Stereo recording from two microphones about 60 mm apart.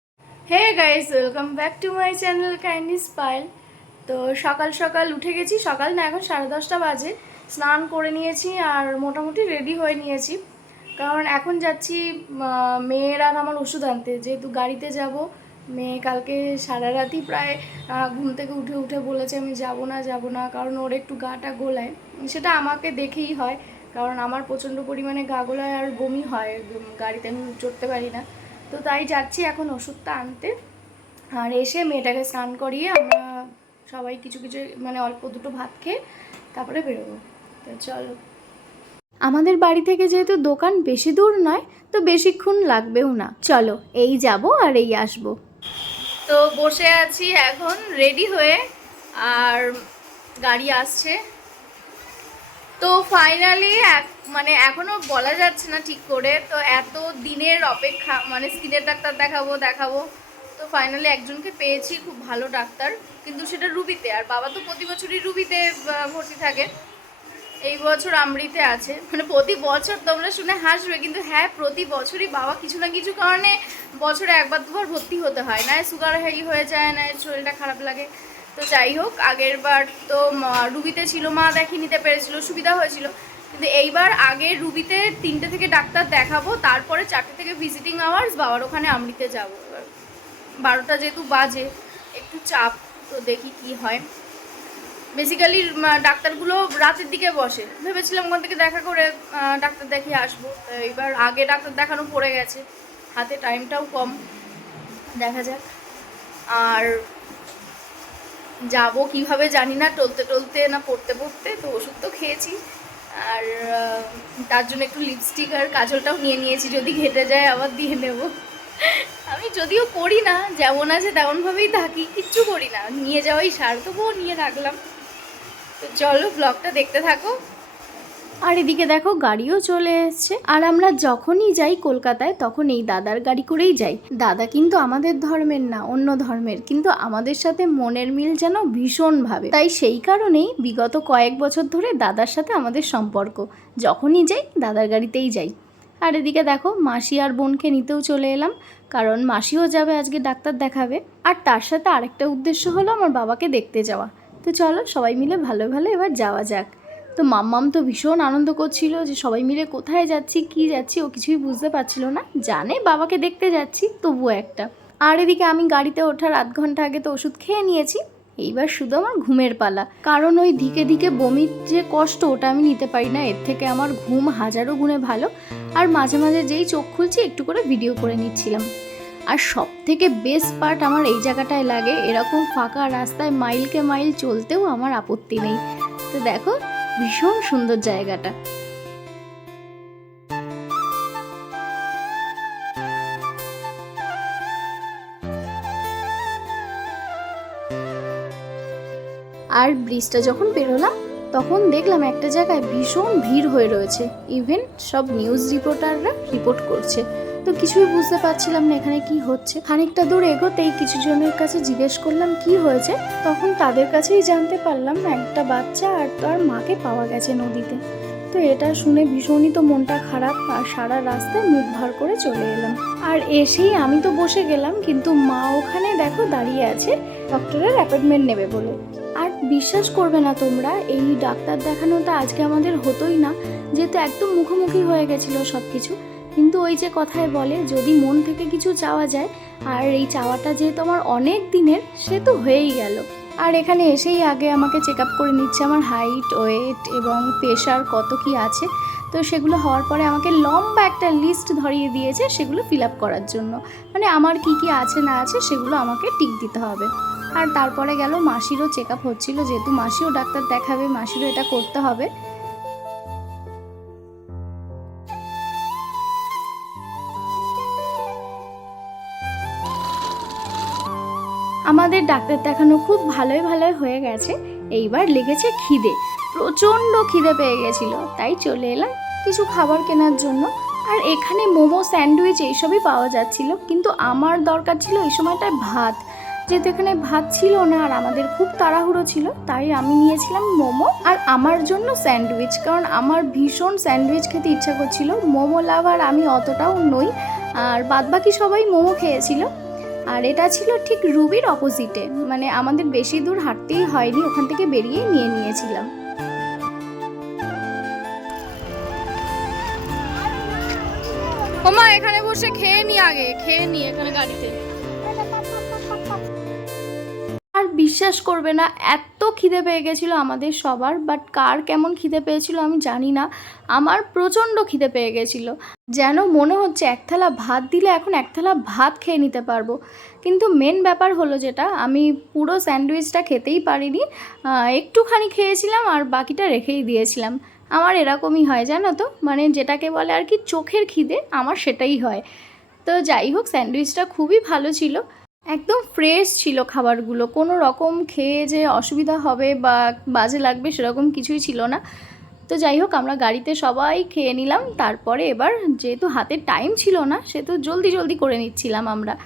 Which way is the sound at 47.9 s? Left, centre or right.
Right.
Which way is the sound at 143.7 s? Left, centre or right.
Right.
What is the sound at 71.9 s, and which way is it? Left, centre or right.
A woman's voice, right.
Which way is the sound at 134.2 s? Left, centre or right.
Right.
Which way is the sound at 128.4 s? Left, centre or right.
Right.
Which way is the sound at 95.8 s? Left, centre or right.
Right.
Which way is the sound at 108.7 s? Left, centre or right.
Right.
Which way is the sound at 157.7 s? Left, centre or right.
Centre.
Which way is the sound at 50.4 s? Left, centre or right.
Right.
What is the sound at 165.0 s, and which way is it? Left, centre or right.
A woman's voice, right.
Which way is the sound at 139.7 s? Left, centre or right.
Right.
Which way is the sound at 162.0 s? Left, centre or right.
Centre.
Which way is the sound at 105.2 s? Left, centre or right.
Right.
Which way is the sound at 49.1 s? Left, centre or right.
Right.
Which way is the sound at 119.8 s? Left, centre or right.
Right.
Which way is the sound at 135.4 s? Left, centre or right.
Right.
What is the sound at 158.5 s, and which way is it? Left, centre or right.
Speech, centre.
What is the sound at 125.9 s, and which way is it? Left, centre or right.
A woman's voice, right.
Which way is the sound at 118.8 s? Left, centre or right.
Right.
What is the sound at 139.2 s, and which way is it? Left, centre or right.
A woman's voice, right.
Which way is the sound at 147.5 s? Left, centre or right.
Right.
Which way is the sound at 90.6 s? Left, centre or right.
Right.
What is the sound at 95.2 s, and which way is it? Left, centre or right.
A woman's voice, right.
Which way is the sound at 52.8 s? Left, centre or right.
Right.